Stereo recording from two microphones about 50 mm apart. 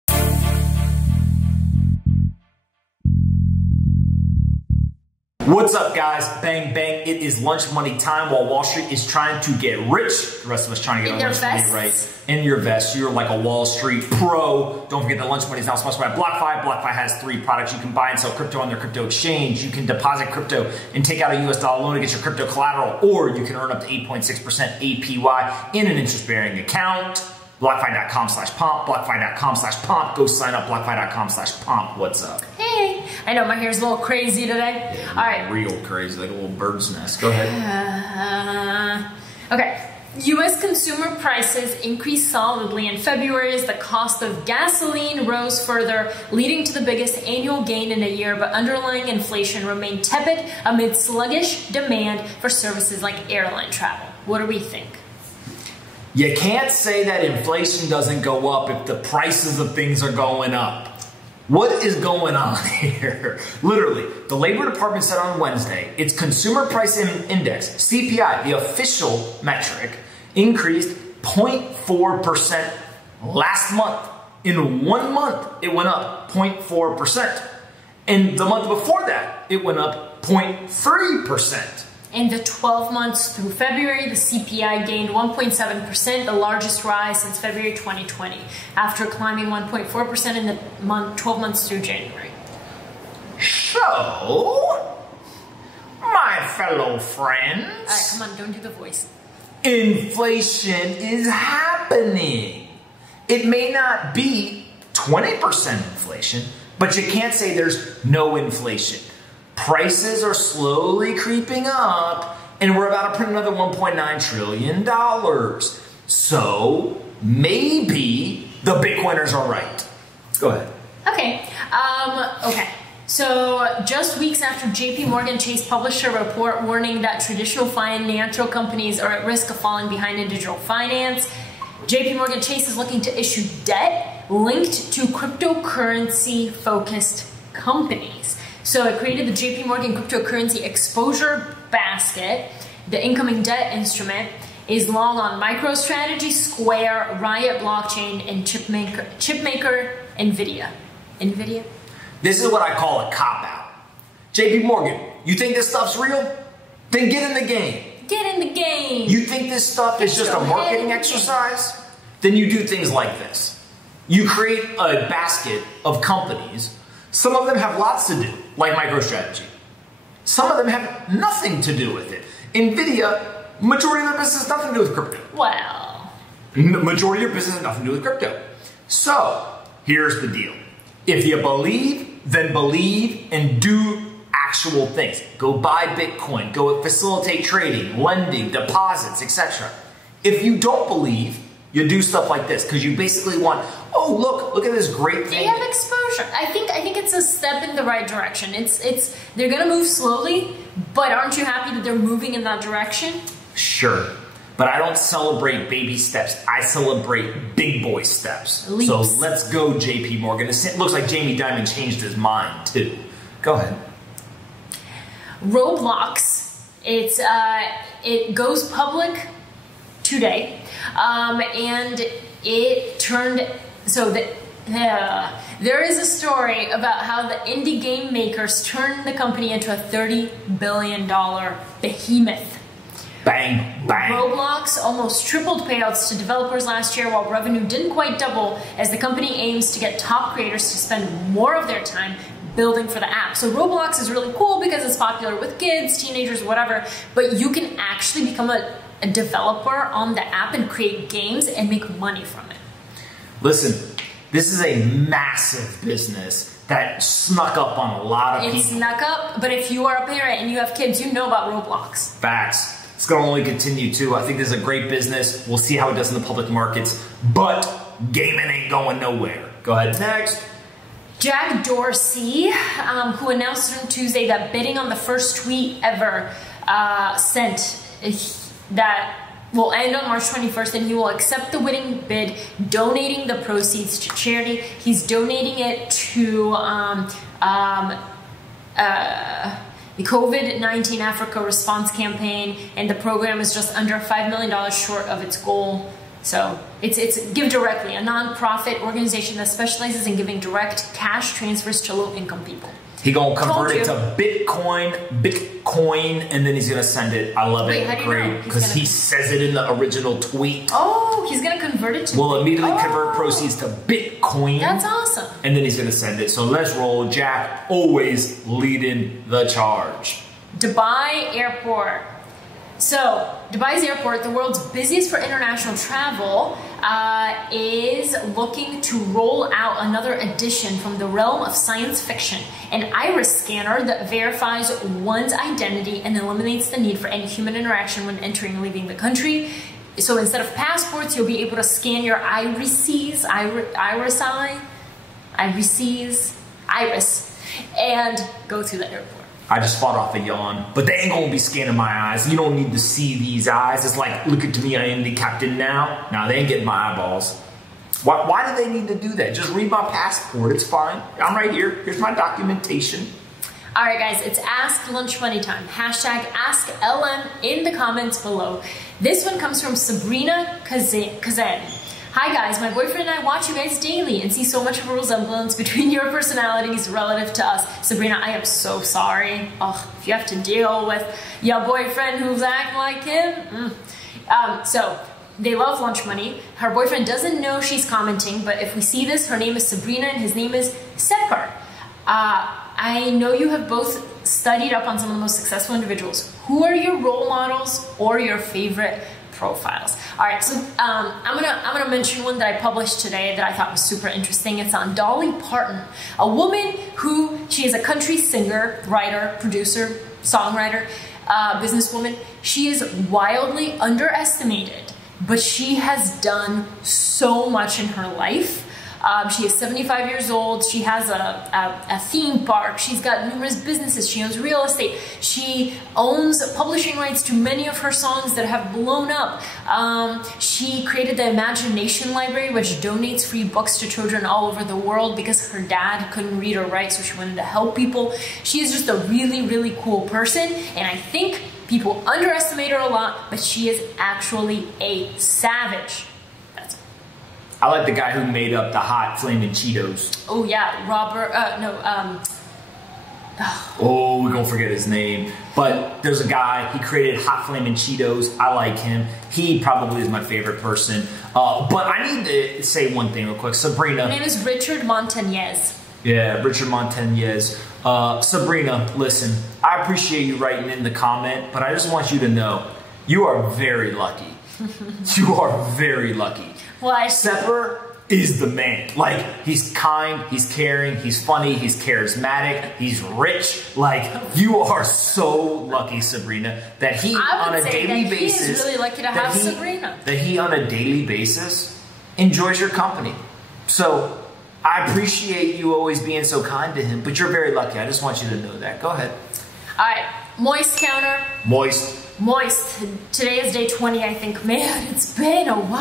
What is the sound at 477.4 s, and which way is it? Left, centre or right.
A man's voice, right.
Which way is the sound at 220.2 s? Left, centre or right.
Centre.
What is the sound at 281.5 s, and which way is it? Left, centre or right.
A woman's voice, centre.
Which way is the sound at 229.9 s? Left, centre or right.
Centre.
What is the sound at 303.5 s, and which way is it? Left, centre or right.
Speech, centre.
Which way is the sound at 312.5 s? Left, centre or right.
Right.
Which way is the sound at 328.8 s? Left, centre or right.
Centre.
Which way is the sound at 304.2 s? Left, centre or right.
Right.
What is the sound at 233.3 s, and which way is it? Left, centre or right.
Speech, right.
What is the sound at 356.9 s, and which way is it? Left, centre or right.
A woman's voice, centre.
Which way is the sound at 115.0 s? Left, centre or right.
Right.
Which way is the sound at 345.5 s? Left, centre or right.
Centre.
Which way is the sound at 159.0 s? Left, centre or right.
Right.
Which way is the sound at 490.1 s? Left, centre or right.
Right.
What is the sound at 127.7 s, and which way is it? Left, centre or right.
A woman's voice, centre.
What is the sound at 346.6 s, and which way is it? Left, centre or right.
A woman's voice, centre.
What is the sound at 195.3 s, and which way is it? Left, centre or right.
A woman's voice, centre.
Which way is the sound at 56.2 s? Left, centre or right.
Right.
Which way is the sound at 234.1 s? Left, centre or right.
Centre.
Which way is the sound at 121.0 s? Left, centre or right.
Centre.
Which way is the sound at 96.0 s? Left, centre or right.
Right.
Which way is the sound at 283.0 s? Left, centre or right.
Centre.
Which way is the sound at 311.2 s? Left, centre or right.
Centre.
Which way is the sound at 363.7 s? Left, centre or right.
Centre.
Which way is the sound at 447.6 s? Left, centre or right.
Right.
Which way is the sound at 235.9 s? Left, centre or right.
Centre.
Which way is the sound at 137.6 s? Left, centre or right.
Centre.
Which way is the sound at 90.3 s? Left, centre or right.
Centre.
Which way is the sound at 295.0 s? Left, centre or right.
Centre.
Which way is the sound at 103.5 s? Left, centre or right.
Right.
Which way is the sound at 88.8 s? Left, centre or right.
Centre.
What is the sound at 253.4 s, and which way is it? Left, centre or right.
Speech, right.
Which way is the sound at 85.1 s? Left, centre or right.
Centre.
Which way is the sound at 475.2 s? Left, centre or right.
Right.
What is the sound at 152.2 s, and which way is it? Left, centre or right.
A man's voice, right.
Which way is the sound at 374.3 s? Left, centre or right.
Centre.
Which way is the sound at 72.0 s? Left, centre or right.
Centre.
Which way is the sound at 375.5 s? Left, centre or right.
Centre.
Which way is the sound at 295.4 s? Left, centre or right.
Right.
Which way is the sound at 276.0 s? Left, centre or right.
Centre.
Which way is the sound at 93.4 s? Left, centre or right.
Right.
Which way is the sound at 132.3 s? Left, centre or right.
Centre.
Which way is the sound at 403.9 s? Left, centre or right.
Centre.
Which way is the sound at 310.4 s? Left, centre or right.
Right.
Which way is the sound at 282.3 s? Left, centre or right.
Centre.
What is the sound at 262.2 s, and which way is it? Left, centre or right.
Speech, right.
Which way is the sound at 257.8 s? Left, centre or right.
Centre.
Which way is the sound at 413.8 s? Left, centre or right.
Centre.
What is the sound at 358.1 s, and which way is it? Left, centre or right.
Speech, right.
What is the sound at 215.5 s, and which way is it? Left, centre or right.
A woman's voice, centre.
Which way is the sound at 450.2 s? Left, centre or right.
Centre.